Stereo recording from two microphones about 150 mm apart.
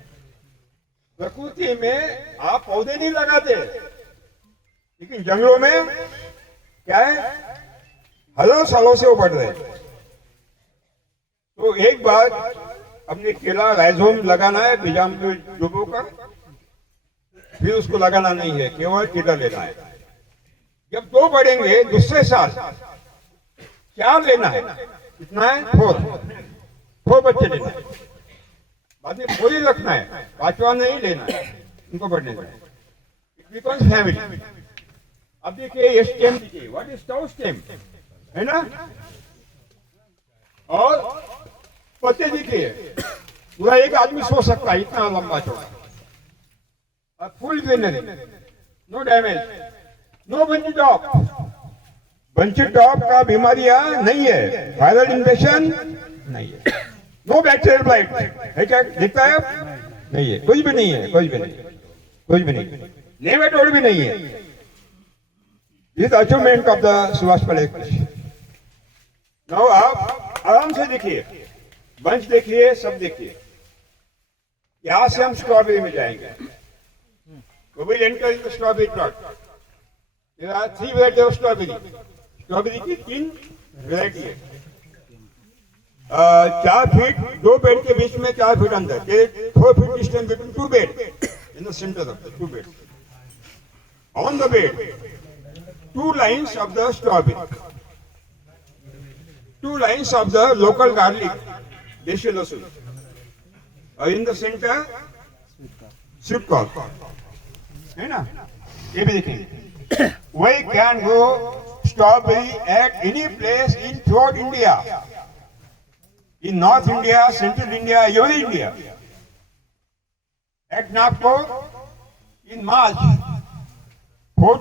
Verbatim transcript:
प्रकृति में आप पौधे नहीं लगाते, लेकिन जंगलों में क्या है, हजारों सालों से वो बढ़ रहे। तो एक बार अपने केला राइजोम लगाना है बीजाम में डुबो कर, फिर उसको लगाना नहीं है, केवल केला लेना है। जब दो बढ़ेंगे दूसरे साल चार लेना है, कितना है, फोर फोर बच्चे लेना है, बाद में फोर ही रखना है, पांचवा नहीं लेना है, उनको बढ़ने देना है। It becomes family. अब देखिए ये स्टेम देखिए, व्हाट इज स्टाउ स्टेम है ना, और पत्ते देखिए पूरा एक आदमी सो सकता है, इतना लंबा चौड़ा, full greenery, no damage, no bunchy top. Bunchy top का बीमारियां नहीं है, वायरल इन्फेक्शन नहीं है, नो बैक्टीरियल ब्लाइट है, क्या दिखता है नहीं है, कुछ भी नहीं है, कुछ भी नहीं, कुछ भी नहीं, नेमेटोड भी नहीं है। This achievement of the Subhash Palekar. Now आप आराम से देखिए, बंच देखिए, सब देखिए। यहां से हम स्ट्रॉबेरी में जाएंगे, we will enter into strawberry plot. There are three varieties of strawberry. Strawberry की तीन वैरायटी है। चार फीट दो बेड के बीच में, चार फीट अंदर, four feet distance between two bed in the centre of the two bed. On the bed two lines of the strawberry, two lines of the local garlic, deshi lasun, in the center sweet corn, है ना, ये भी देखेंगे। We can grow strawberry at any place in throughout India, in North India, Central India, even India. At Nagpur in March,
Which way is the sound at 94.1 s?
20° right (ahead or behind).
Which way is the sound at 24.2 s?
40° right (ahead or behind).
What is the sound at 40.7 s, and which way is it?
A man's voice, 10° right (ahead or behind).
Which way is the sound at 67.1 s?
45° right (ahead or behind).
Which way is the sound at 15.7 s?
40° right (ahead or behind).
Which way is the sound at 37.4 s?
15° right (ahead or behind).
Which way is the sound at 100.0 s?
20° right (ahead or behind).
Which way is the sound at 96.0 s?
20° right (ahead or behind).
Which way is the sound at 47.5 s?
10° right (ahead or behind).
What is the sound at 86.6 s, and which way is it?
A man's voice, 45° right (ahead or behind).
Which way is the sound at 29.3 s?
30° right (ahead or behind).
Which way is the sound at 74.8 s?
15° right (ahead or behind).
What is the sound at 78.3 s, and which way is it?
A man's voice, 45° right (ahead or behind).